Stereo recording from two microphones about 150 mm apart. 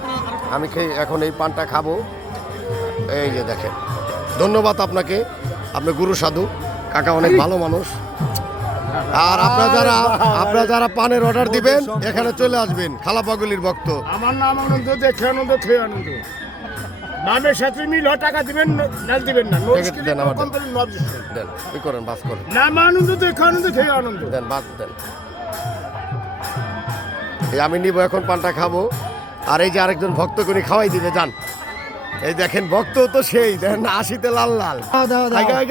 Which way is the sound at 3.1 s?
5° left (ahead or behind).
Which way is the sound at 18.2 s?
15° left (ahead or behind).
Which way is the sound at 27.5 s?
Centre (ahead or behind).